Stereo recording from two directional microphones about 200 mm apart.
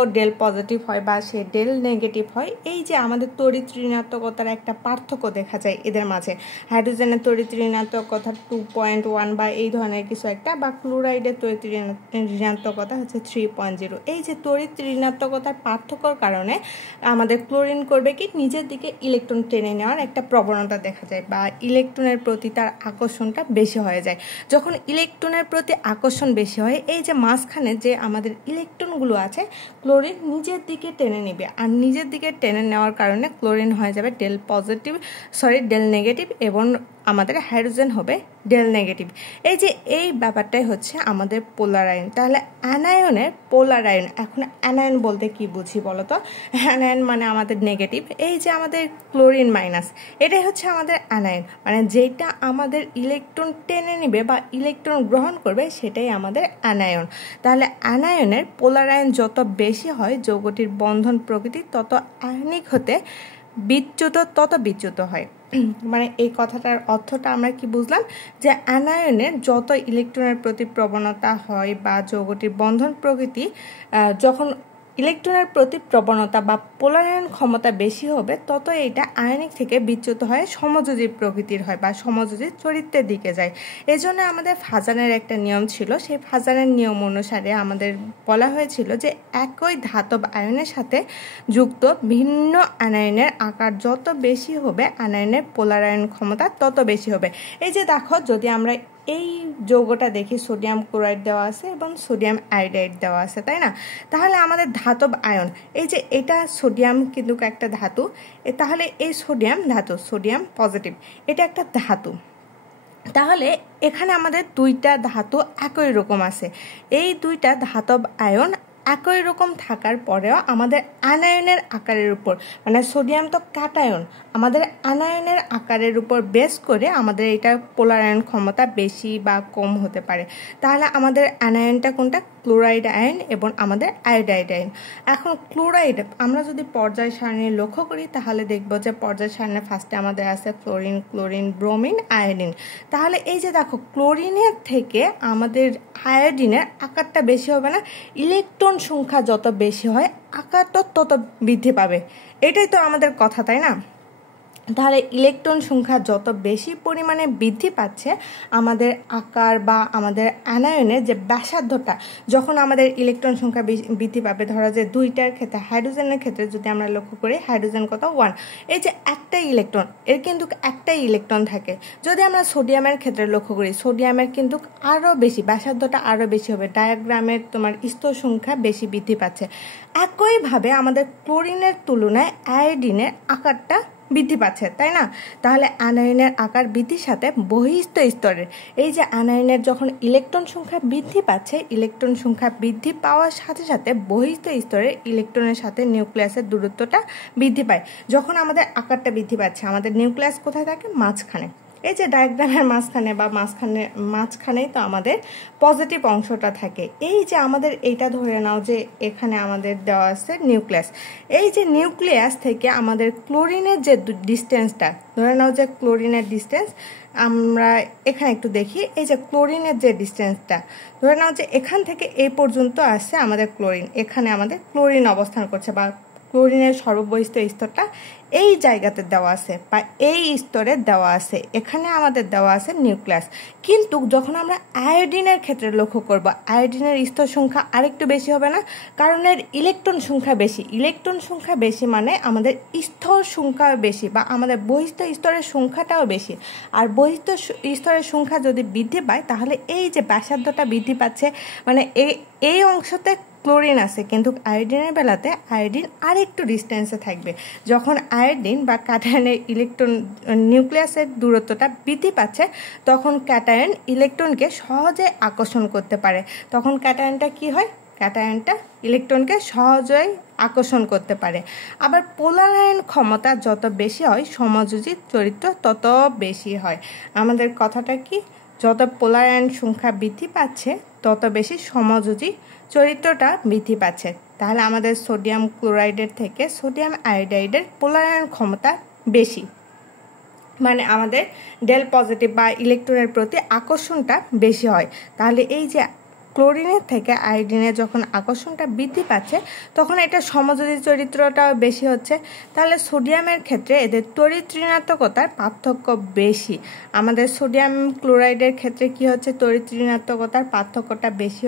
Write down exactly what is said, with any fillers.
Del positive হয় বা সে del negative হয়। এই যে আমাদের তড়িৎ ঋণাত্মকতার একটা পার্থক্য দেখা যায় এদের মাঝে। হাইড্রোজেনের তড়িৎ ঋণাত্মকতা টু পয়েন্ট ওয়ান বা এই ধরনের কিছু একটা, বা ক্লোরাইডের তড়িৎ ঋণাত্মকতা হচ্ছে থ্রি পয়েন্ট জিরো। এই যে তড়িৎ ঋণাত্মকতার পার্থক্যর কারণে আমাদের ক্লোরিন করবে কি নিজের দিকে ইলেকট্রন টেনে নেওয়ার একটা প্রবণতা দেখা যায়, বা ইলেকট্রনের প্রতি তার আকর্ষণটা বেশি হয়ে যায়। যখন ইলেকট্রনের প্রতি আকর্ষণ বেশি হয়, এই যে মাঝখানে যে আমাদের ইলেকট্রনগুলো আছে ক্লোরিন নিজের দিকে টেনে নেবে, আর নিজের দিকে টেনে নেওয়ার কারণে ক্লোরিন হয়ে যাবে del positive sorry del negative, এবং আমাদের হাইড্রোজেন হবে ডেল নেগেটিভ। এই যে এই ব্যাপারটাই হচ্ছে আমাদের পোলার আয়ন। তাহলে অ্যানায়নের পোলার আয়ন, এখন অ্যানায়ন বলতে কি বুঝি বলো তো? অ্যানায়ন মানে আমাদের নেগেটিভ। এই যে আমাদের ক্লোরিন মাইনাস, এটাই হচ্ছে আমাদের অ্যানায়ন, মানে যেটা আমাদের ইলেকট্রন টেনে নেবে বা ইলেকট্রন গ্রহণ করবে সেটাই আমাদের অ্যানায়ন। তাহলে অ্যানায়নের পোলার আয়ন যত বেশি হয়, যৌগটির বন্ধন প্রকৃতি তত আয়নিক হতে বিচ্যুত তত বিচ্যুত হয়। মানে এই কথাটার অর্থটা আমরা কি বুঝলাম, যে অ্যানায়নের যত ইলেকট্রনের প্রতি প্রবণতা হয় বা যৌগটির বন্ধন প্রকৃতি যখন ইলেকট্রনের প্রতি প্রবণতা বা পোলার আয়ন ক্ষমতা বেশি হবে, তত এটা আয়নিক থেকে বিচ্যুত হয়ে সমযোজী প্রকৃতির হয় বা সমযোজী চরিত্রের দিকে যায়। এই জন্য আমাদের ফাজানের একটা নিয়ম ছিল, সেই ফাজানের নিয়ম অনুসারে আমাদের বলা হয়েছিল যে একই ধাতব আয়নের সাথে যুক্ত ভিন্ন আনায়নের আকার যত বেশি হবে, আনায়নের পোলার আয়ন ক্ষমতা তত বেশি হবে। এই যে দেখো, যদি আমরা এই যৌগটা দেখি, সোডিয়াম ক্লোরাইড দেওয়া আছে এবং সোডিয়াম আয়োডাইড দেওয়া আছে, তাই না? তাহলে আমাদের ধাতব আয়ন, এই যে এটা সোডিয়াম কিন্তু একটা ধাতু, তাহলে এই সোডিয়াম ধাতু, সোডিয়াম পজিটিভ, এটা একটা ধাতু। তাহলে এখানে আমাদের দুইটা ধাতু একই রকম আছে। এই দুইটা ধাতব আয়ন একই রকম থাকার পরেও আমাদের আনায়নের আকারের উপর, মানে সোডিয়াম তো কাটায়ন, আমাদের আনায়নের আকারের উপর বেস করে আমাদের এটা পোলার আয়ন ক্ষমতা বেশি বা কম হতে পারে। তাহলে আমাদের আনায়নটা কোনটা? ক্লোরাইড আয়ন এবং আমাদের আয়োডাইড আয়ন। এখন ক্লোরাইড আমরা যদি পর্যায় সারণী লক্ষ্য করি, তাহলে দেখব যে পর্যায় সারণীর ফার্স্টে আমাদের আছে ফ্লোরিন, ক্লোরিন, ব্রোমিন, আয়োডিন। তাহলে এই যে দেখো, ক্লোরিনের থেকে আমাদের আয়োডিনের আকারটা বেশি হবে না? ইলেকট্রন সংখ্যা যত বেশি হয় আকারটা তত বৃদ্ধি পাবে, এটাই তো আমাদের কথা, তাই না? তাহলে ইলেকট্রন সংখ্যা যত বেশি পরিমাণে বৃদ্ধি পাচ্ছে, আমাদের আকার বা আমাদের অ্যানায়নের যে ব্যাসার্ধটা, যখন আমাদের ইলেকট্রন সংখ্যা বৃদ্ধি পাবে, ধরো যে দুইটার ক্ষেত্রে, হাইড্রোজেনের ক্ষেত্রে যদি আমরা লক্ষ্য করি, হাইড্রোজেন কত? ওয়ান। এই যে একটা ইলেকট্রন, এর কিন্তু একটাই ইলেকট্রন থাকে। যদি আমরা সোডিয়ামের ক্ষেত্রে লক্ষ্য করি, সোডিয়ামের কিন্তু আরও বেশি, ব্যাসার্ধটা আরও বেশি হবে, ডায়াগ্রামের তোমার স্তর সংখ্যা বেশি বৃদ্ধি পাচ্ছে। একইভাবে আমাদের ক্লোরিনের তুলনায় আয়োডিনের আকারটা বৃদ্ধি পাচ্ছে, তাই না? তাহলে অ্যানায়নের আকার বৃদ্ধির সাথে বহিঃস্থ স্তরের এই যে অ্যানায়নের যখন ইলেকট্রন সংখ্যা বৃদ্ধি পাচ্ছে, ইলেকট্রন সংখ্যা বৃদ্ধি পাওয়ার সাথে সাথে বহিঃস্থ স্তরের ইলেকট্রনের সাথে নিউক্লিয়াসের দূরত্বটা বৃদ্ধি পায়। যখন আমাদের আকারটা বৃদ্ধি পাচ্ছে, আমাদের নিউক্লিয়াস কোথায় থাকে? মাঝখানে, এই যে ডায়াগ্রামের মাঝখানে বা মাঝখানে মাঝখানেই তো আমাদের পজিটিভ অংশটা থাকে। এই যে আমাদের এইটা ধরে নাও যে এখানে আমাদের দেওয়া আছে নিউক্লিয়াস, এই যে নিউক্লিয়াস থেকে আমাদের ক্লোরিনের যে ডিস্টেন্সটা, ধরে নাও যে ক্লোরিনের ডিস্টেন্স আমরা এখানে একটু দেখি, এই যে ক্লোরিনের যে ডিস্টেন্সটা ধরে নাও যে এখান থেকে এই পর্যন্ত আসছে আমাদের ক্লোরিন, এখানে আমাদের ক্লোরিন অবস্থান করছে বা ক্লোরিনের সর্ববহিঃস্থ স্তরটা এই জায়গাতে দেওয়া আছে বা এই স্তরে দেওয়া আছে, এখানে আমাদের দেওয়া আছে নিউক্লিয়াস। কিন্তু যখন আমরা আয়োডিনের ক্ষেত্রে লক্ষ্য করব, আয়োডিনের স্তর সংখ্যা আরেকটু বেশি হবে না, কারণ এর ইলেকট্রন সংখ্যা বেশি। ইলেকট্রন সংখ্যা বেশি মানে আমাদের স্তর সংখ্যাও বেশি বা আমাদের বহিঃস্থ স্তরের সংখ্যাটাও বেশি। আর বহিঃস্থ স্তরের সংখ্যা যদি বৃদ্ধি পায়, তাহলে এই যে ব্যাসার্ধটা বৃদ্ধি পাচ্ছে, মানে এই এই অংশতে ক্লোরিন আছে, কিন্তু আয়োডিনের বেলাতে আয়োডিন আরেকটু ডিস্টেন্সে থাকবে। যখন আয়োডিন বা ক্যাটায়নের ইলেকট্রন নিউক্লিয়াসের দূরত্বটা বৃদ্ধি পাচ্ছে, তখন ক্যাটায়ন ইলেকট্রনকে সহজে আকর্ষণ করতে পারে। তখন ক্যাটায়নটা কি হয়? ক্যাটায়নটা ইলেকট্রনকে সহজেই আকর্ষণ করতে পারে। আবার পোলারায়ন ক্ষমতা যত বেশি হয়, সমযোজী চরিত্র তত বেশি হয়। আমাদের কথাটা কি? যত পোলারায়ন সংখ্যা বৃদ্ধি পাচ্ছে, তত বেশি সমযোজী চরিত্রটা বৃদ্ধি পাচ্ছে। তাহলে আমাদের সোডিয়াম ক্লোরাইডের থেকে সোডিয়াম আয়োডাইডের পোলারায়ন ক্ষমতা বেশি, মানে আমাদের ডেল পজিটিভ বা ইলেকট্রনের প্রতি আকর্ষণটা বেশি হয়। তাহলে এই যে ক্লোরিনের থেকে আয়োডিনের যখন আকর্ষণটা বৃদ্ধি পাচ্ছে, তখন এটা সমযোজী চরিত্রটাও বেশি হচ্ছে। তাহলে সোডিয়ামের ক্ষেত্রে এদের তড়িৎ ঋণাত্মকতার পার্থক্য বেশি। আমাদের সোডিয়াম ক্লোরাইডের ক্ষেত্রে কি হচ্ছে? তড়িৎ ঋণাত্মকতার পার্থক্যটা বেশি।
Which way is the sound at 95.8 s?
50° left (ahead or behind).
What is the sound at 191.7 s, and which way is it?
A woman's voice, 45° left (ahead or behind).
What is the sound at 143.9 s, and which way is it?
A woman's voice, 40° left (ahead or behind).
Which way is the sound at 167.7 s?
35° left (ahead or behind).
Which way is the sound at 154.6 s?
30° left (ahead or behind).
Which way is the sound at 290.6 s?
35° left (ahead or behind).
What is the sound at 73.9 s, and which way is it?
Speech, 35° left (ahead or behind).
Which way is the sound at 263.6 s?
45° left (ahead or behind).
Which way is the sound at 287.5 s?
40° left (ahead or behind).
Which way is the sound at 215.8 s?
40° left (ahead or behind).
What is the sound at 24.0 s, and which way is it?
A woman's voice, 45° left (ahead or behind).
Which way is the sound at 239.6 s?
35° left (ahead or behind).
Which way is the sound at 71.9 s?
45° left (ahead or behind).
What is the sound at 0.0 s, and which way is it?
A woman's voice, 30° left (ahead or behind).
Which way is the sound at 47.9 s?
45° left (ahead or behind).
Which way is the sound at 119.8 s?
40° left (ahead or behind).